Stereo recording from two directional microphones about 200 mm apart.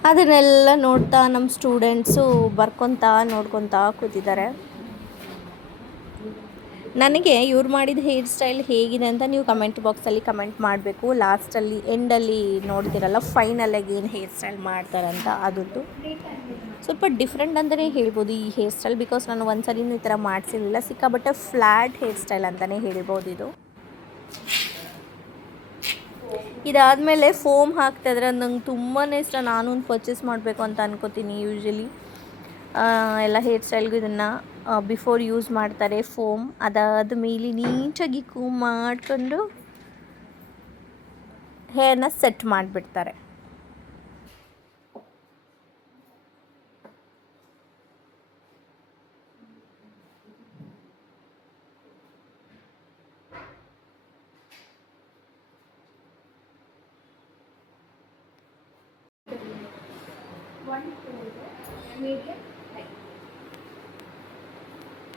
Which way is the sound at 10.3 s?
15° left (ahead or behind).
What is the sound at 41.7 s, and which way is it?
A woman's voice, 20° left (ahead or behind).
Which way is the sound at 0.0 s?
40° left (ahead or behind).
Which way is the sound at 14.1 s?
40° left (ahead or behind).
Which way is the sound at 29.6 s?
25° left (ahead or behind).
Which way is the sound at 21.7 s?
15° left (ahead or behind).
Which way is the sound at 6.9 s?
35° left (ahead or behind).